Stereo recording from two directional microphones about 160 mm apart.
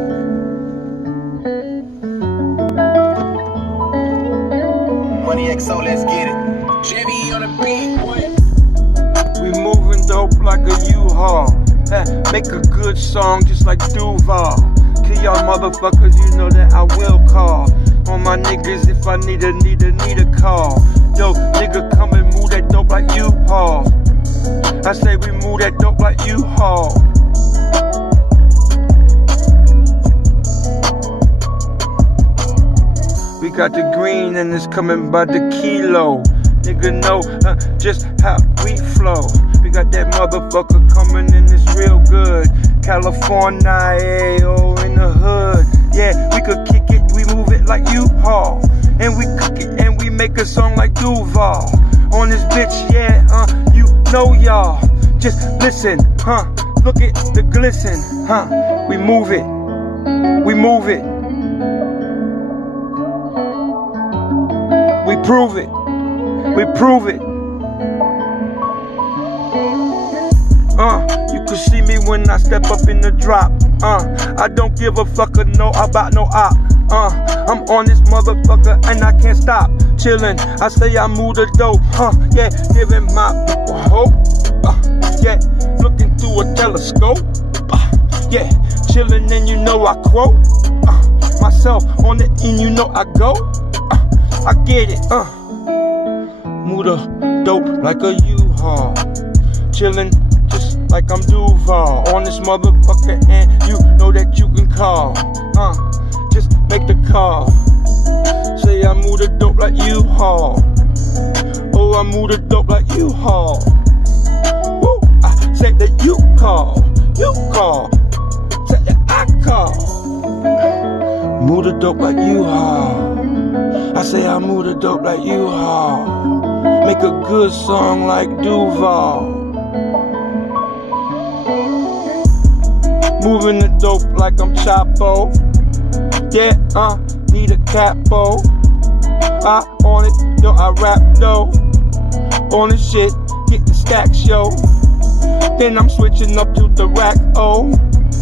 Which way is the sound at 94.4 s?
25° left (ahead or behind).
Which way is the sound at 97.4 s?
40° left (ahead or behind).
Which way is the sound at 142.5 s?
40° left (ahead or behind).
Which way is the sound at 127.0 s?
40° left (ahead or behind).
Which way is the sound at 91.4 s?
30° left (ahead or behind).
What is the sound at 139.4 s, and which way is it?
Music, 35° left (ahead or behind).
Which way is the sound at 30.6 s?
25° right (ahead or behind).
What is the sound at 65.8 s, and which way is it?
Music, 35° right (ahead or behind).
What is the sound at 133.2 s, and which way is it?
Music, 45° left (ahead or behind).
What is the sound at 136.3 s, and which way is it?
Music, 35° left (ahead or behind).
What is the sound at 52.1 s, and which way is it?
Music, 15° left (ahead or behind).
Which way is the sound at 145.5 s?
40° left (ahead or behind).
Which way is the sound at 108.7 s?
30° left (ahead or behind).